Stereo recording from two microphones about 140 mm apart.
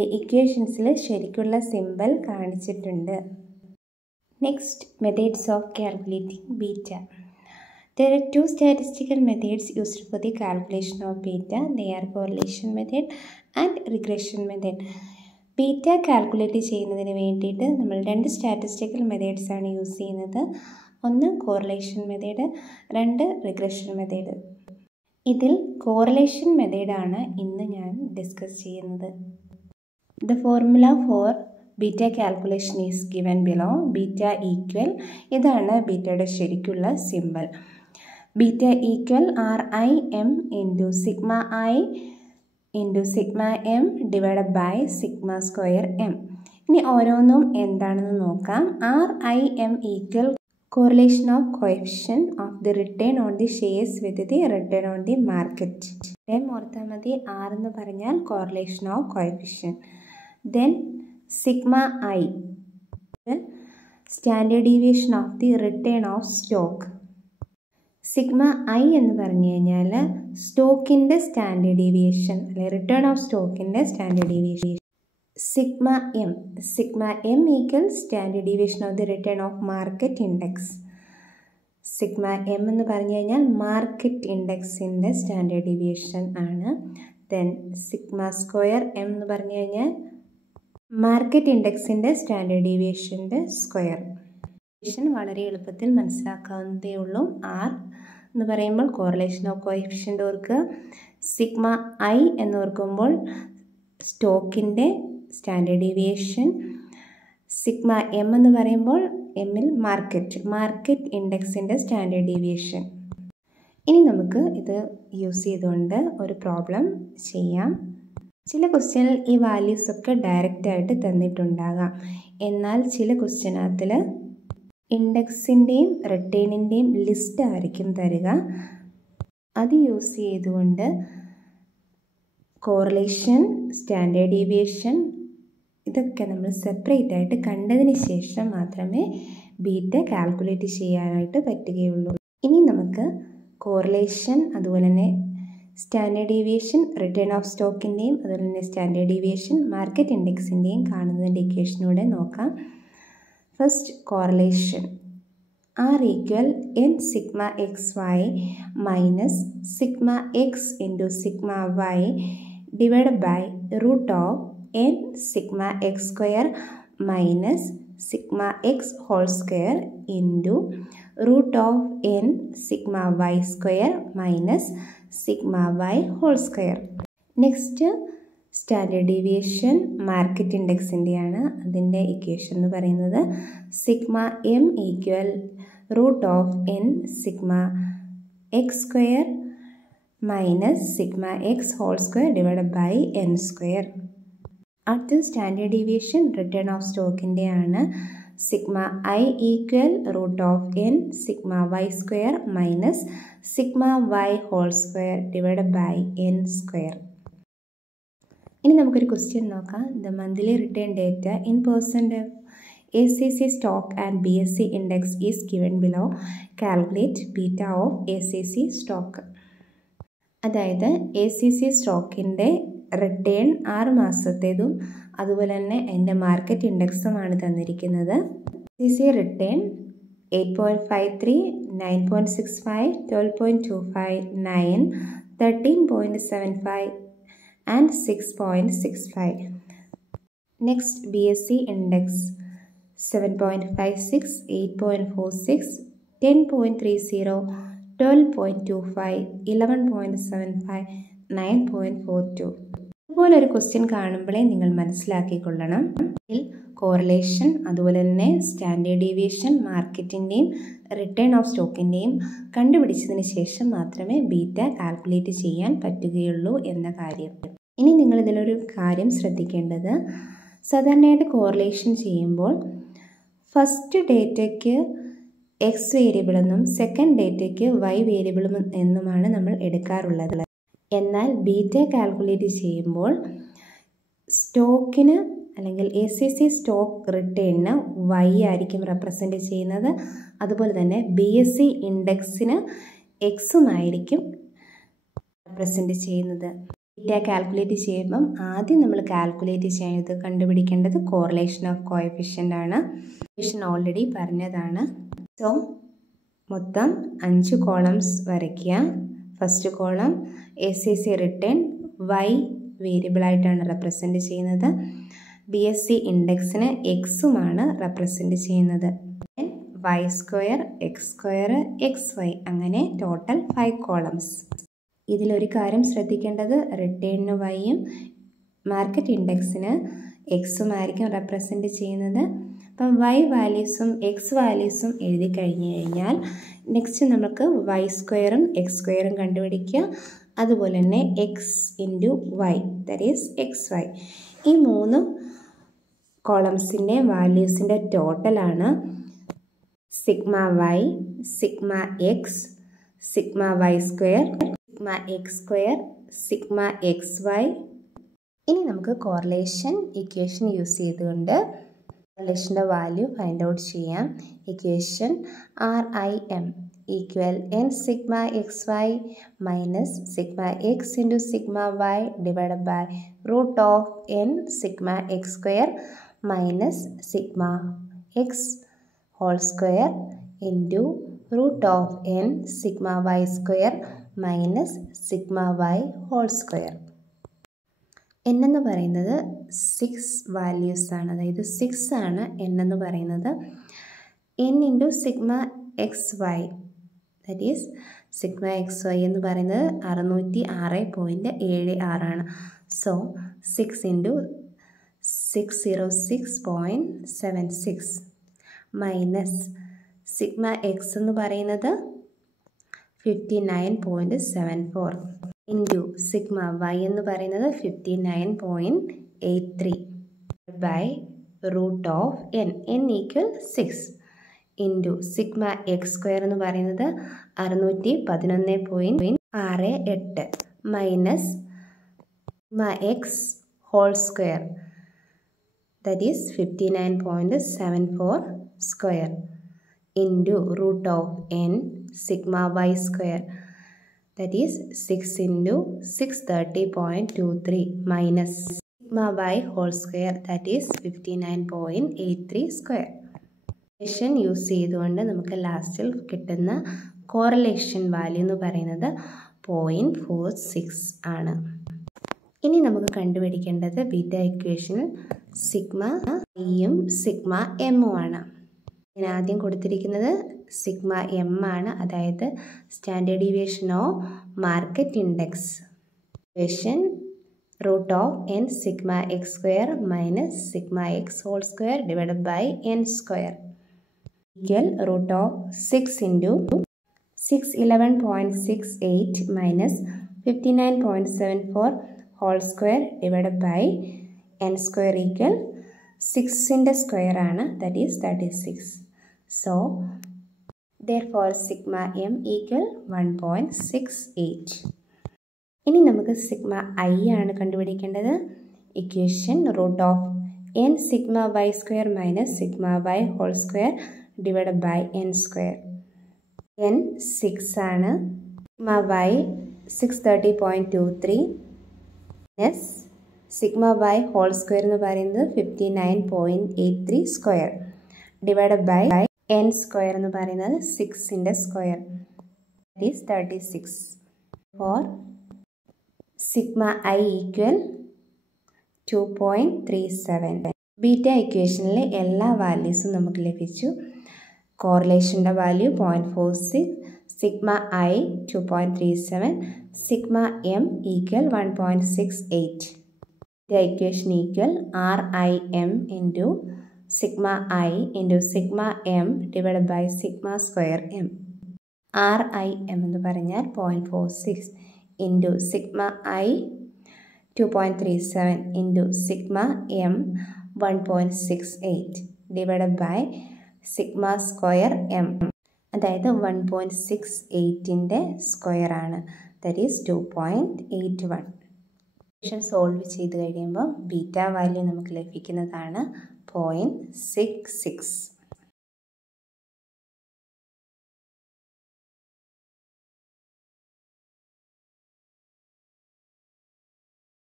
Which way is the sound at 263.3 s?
10° right (ahead or behind).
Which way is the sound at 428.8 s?
Centre (ahead or behind).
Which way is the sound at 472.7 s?
10° left (ahead or behind).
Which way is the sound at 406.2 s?
15° right (ahead or behind).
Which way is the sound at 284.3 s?
10° right (ahead or behind).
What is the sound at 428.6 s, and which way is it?
A woman's voice, 10° right (ahead or behind).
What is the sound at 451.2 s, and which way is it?
A woman's voice, 15° right (ahead or behind).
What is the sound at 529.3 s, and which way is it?
A woman's voice, 10° right (ahead or behind).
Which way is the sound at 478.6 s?
15° right (ahead or behind).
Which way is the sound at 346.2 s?
10° right (ahead or behind).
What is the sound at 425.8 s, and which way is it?
A woman's voice, 15° right (ahead or behind).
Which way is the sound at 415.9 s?
10° left (ahead or behind).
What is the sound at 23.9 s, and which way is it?
A woman's voice, 20° right (ahead or behind).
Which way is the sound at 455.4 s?
15° right (ahead or behind).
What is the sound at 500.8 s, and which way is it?
A woman's voice, 15° right (ahead or behind).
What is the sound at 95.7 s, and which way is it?
A woman's voice, 10° right (ahead or behind).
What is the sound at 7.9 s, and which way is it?
A woman's voice, 5° right (ahead or behind).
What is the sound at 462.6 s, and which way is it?
A woman's voice, 10° right (ahead or behind).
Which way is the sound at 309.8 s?
5° left (ahead or behind).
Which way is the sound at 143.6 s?
15° right (ahead or behind).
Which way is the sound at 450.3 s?
10° left (ahead or behind).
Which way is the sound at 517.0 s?
15° right (ahead or behind).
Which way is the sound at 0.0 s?
15° right (ahead or behind).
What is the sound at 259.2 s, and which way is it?
A woman's voice, 10° left (ahead or behind).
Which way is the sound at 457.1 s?
10° left (ahead or behind).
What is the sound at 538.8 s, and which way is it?
A woman's voice, 10° right (ahead or behind).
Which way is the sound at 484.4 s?
15° right (ahead or behind).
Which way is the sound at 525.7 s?
20° right (ahead or behind).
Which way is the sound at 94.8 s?
10° right (ahead or behind).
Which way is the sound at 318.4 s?
5° right (ahead or behind).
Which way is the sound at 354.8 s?
15° right (ahead or behind).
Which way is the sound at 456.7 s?
10° right (ahead or behind).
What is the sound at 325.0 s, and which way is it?
A woman's voice, 20° right (ahead or behind).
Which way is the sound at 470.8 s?
5° right (ahead or behind).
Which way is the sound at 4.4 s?
10° right (ahead or behind).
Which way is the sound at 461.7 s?
5° left (ahead or behind).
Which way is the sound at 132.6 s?
15° right (ahead or behind).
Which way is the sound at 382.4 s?
20° right (ahead or behind).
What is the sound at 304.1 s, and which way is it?
A woman's voice, 10° right (ahead or behind).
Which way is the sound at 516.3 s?
15° right (ahead or behind).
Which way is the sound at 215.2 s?
10° right (ahead or behind).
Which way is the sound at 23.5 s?
20° right (ahead or behind).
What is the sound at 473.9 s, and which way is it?
A woman's voice, 10° right (ahead or behind).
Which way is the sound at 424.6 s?
10° left (ahead or behind).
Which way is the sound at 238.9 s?
15° right (ahead or behind).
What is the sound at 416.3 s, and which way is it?
A woman's voice, 10° right (ahead or behind).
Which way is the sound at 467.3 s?
20° right (ahead or behind).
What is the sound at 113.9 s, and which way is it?
A woman's voice, 15° right (ahead or behind).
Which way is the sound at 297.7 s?
15° left (ahead or behind).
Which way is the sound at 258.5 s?
10° right (ahead or behind).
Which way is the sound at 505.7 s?
10° right (ahead or behind).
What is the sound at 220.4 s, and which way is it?
A woman's voice, 10° right (ahead or behind).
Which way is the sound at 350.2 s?
10° right (ahead or behind).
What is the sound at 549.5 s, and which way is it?
A woman's voice, 10° right (ahead or behind).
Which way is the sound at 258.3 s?
15° left (ahead or behind).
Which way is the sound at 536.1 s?
15° right (ahead or behind).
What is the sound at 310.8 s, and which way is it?
A woman's voice, 10° right (ahead or behind).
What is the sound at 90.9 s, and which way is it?
A woman's voice, 15° right (ahead or behind).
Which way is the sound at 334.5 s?
10° right (ahead or behind).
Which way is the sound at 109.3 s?
10° right (ahead or behind).